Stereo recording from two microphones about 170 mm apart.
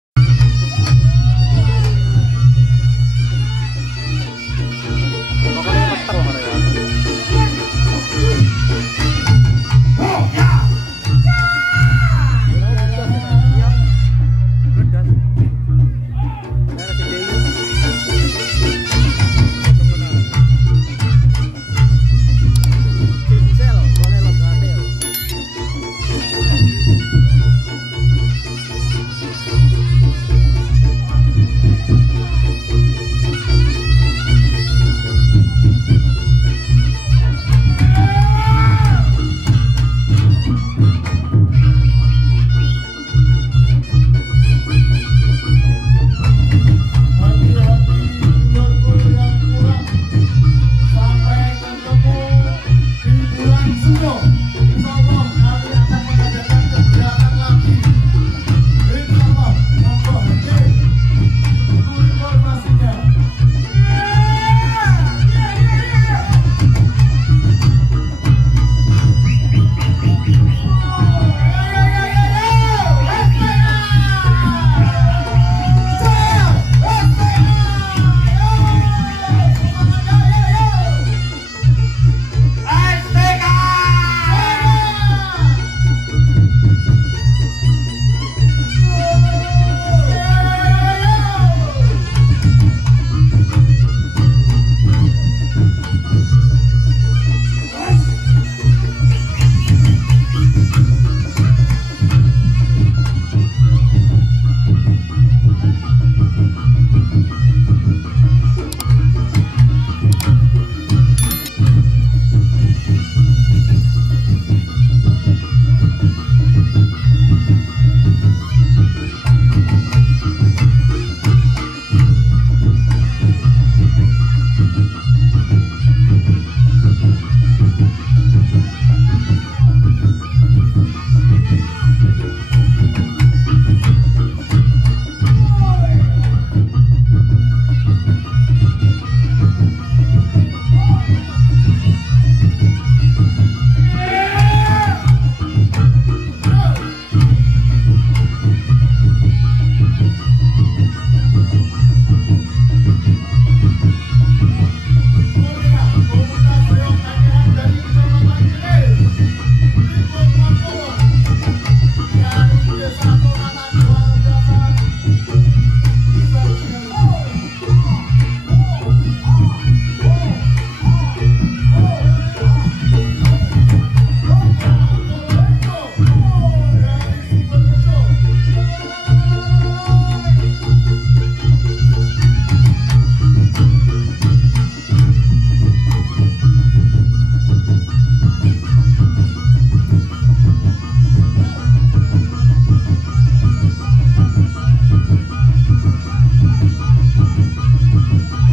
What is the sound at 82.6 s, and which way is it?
Music, 15° left (ahead or behind).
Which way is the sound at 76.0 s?
15° left (ahead or behind).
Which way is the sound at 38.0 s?
10° left (ahead or behind).